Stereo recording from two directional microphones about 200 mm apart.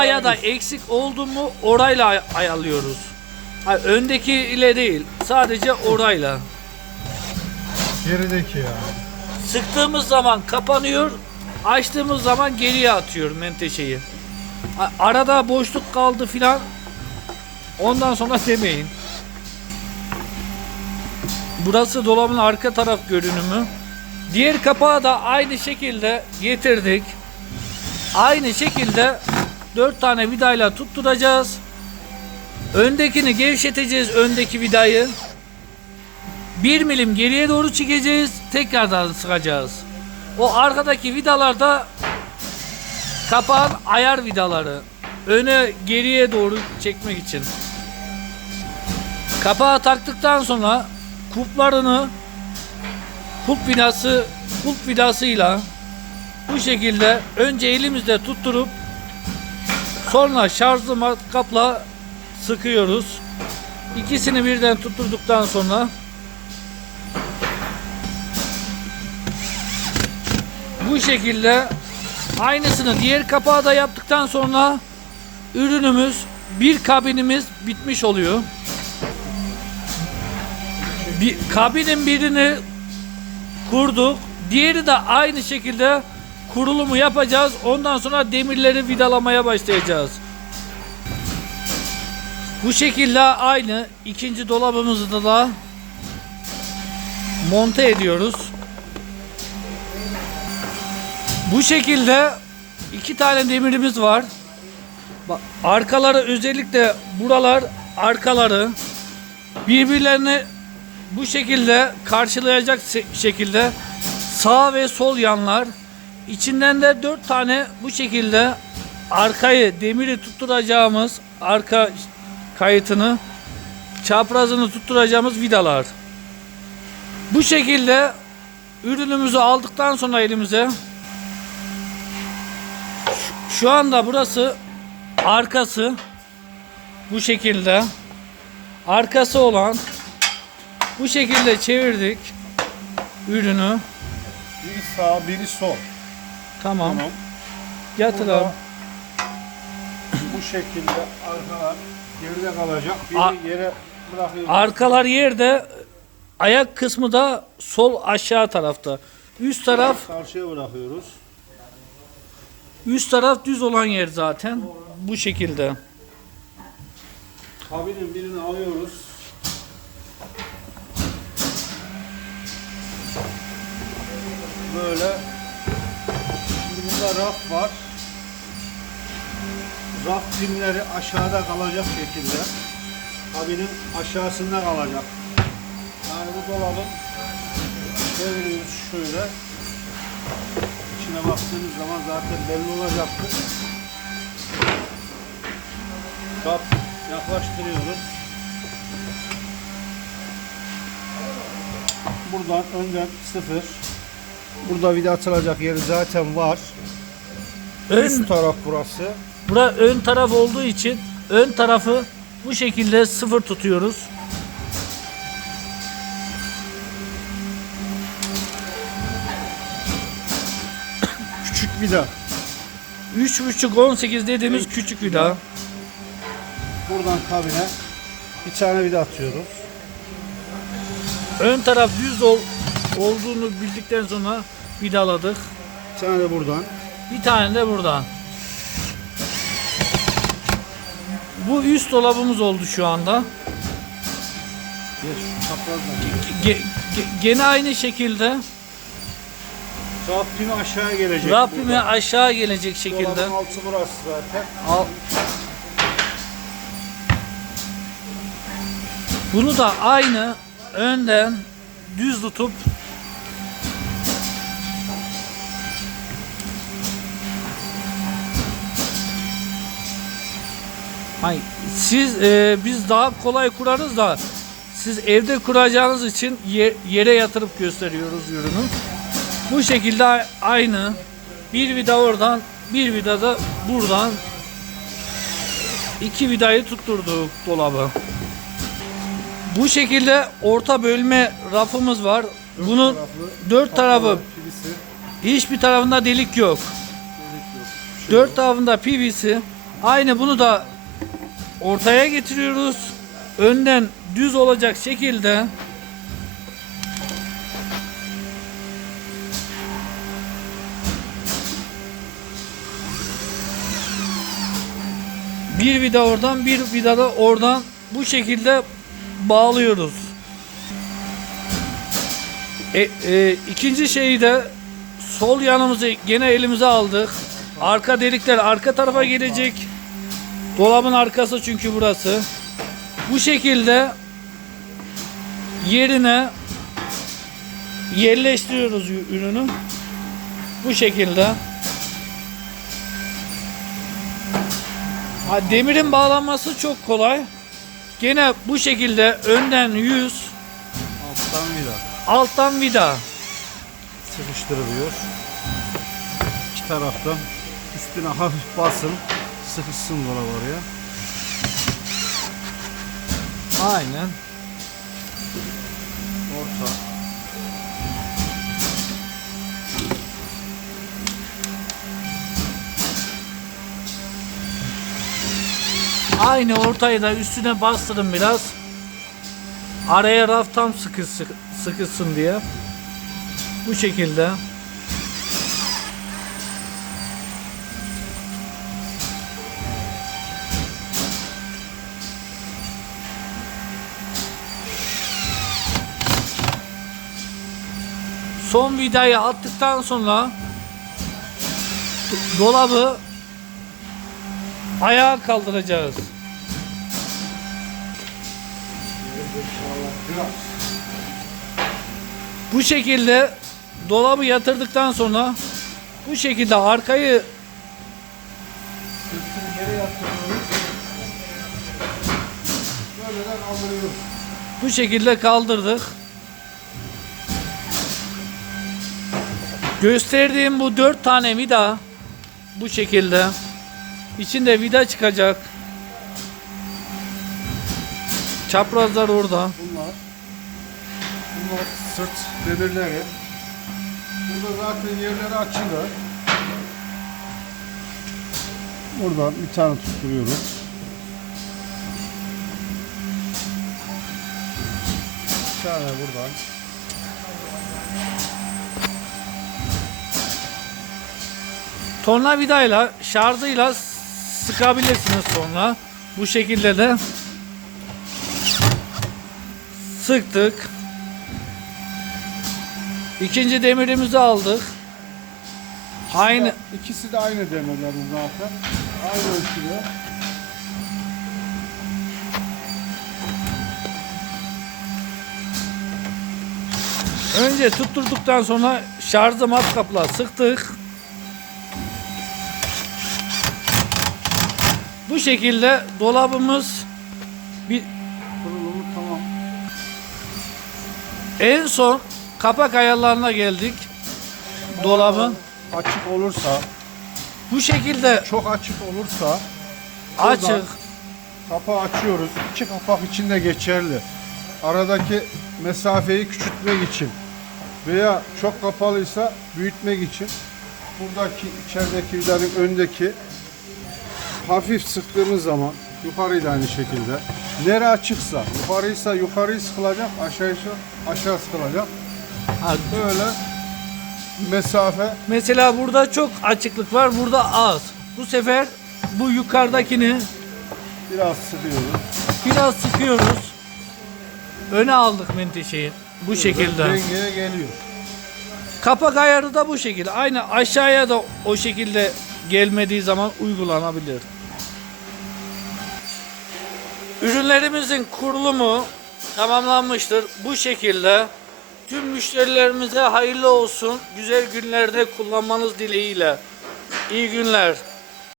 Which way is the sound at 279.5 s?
10° right (ahead or behind).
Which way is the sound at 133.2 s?
5° right (ahead or behind).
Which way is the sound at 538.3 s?
5° left (ahead or behind).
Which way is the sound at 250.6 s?
45° right (ahead or behind).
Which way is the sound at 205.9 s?
55° right (ahead or behind).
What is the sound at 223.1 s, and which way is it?
Speech, 10° right (ahead or behind).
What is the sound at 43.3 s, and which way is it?
Speech, 5° right (ahead or behind).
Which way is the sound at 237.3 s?
10° right (ahead or behind).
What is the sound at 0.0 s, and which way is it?
Speech, 5° right (ahead or behind).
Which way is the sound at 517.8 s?
10° left (ahead or behind).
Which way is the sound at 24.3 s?
10° right (ahead or behind).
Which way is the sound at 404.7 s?
10° right (ahead or behind).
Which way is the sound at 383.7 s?
Centre (ahead or behind).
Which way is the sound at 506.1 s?
15° left (ahead or behind).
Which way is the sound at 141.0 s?
Centre (ahead or behind).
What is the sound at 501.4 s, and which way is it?
Speech, 5° right (ahead or behind).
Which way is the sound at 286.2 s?
15° right (ahead or behind).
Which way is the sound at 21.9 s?
5° right (ahead or behind).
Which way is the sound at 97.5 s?
10° right (ahead or behind).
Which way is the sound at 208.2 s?
60° right (ahead or behind).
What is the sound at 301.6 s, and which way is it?
Speech, 5° right (ahead or behind).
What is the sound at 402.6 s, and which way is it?
Speech, centre (ahead or behind).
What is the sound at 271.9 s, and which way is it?
Speech, 10° right (ahead or behind).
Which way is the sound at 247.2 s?
5° right (ahead or behind).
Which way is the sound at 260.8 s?
10° right (ahead or behind).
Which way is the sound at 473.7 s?
15° right (ahead or behind).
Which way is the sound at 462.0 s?
10° right (ahead or behind).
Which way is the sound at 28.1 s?
10° right (ahead or behind).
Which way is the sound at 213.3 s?
10° right (ahead or behind).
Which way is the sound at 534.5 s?
5° left (ahead or behind).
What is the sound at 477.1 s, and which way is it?
Speech, 35° right (ahead or behind).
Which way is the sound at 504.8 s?
5° right (ahead or behind).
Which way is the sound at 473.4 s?
10° right (ahead or behind).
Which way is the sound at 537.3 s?
5° right (ahead or behind).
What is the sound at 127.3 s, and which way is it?
Speech, 10° right (ahead or behind).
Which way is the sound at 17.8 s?
Centre (ahead or behind).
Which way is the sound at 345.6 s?
25° right (ahead or behind).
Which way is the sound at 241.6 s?
5° right (ahead or behind).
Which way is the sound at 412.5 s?
10° right (ahead or behind).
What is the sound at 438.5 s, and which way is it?
Speech, 10° right (ahead or behind).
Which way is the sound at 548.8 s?
Centre (ahead or behind).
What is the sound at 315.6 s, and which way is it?
A man's voice, 10° right (ahead or behind).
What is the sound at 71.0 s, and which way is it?
Speech, 5° left (ahead or behind).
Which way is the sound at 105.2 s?
10° right (ahead or behind).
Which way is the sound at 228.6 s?
40° right (ahead or behind).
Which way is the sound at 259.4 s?
10° right (ahead or behind).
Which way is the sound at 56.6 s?
Centre (ahead or behind).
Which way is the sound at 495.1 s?
10° right (ahead or behind).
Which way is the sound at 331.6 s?
15° right (ahead or behind).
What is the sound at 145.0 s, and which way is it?
Speech, 45° right (ahead or behind).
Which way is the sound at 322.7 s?
5° right (ahead or behind).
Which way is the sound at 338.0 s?
25° right (ahead or behind).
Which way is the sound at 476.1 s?
15° right (ahead or behind).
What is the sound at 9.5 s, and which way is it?
Speech, centre (ahead or behind).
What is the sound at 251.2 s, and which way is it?
Speech, 5° left (ahead or behind).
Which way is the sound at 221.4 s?
45° right (ahead or behind).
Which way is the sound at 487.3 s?
5° right (ahead or behind).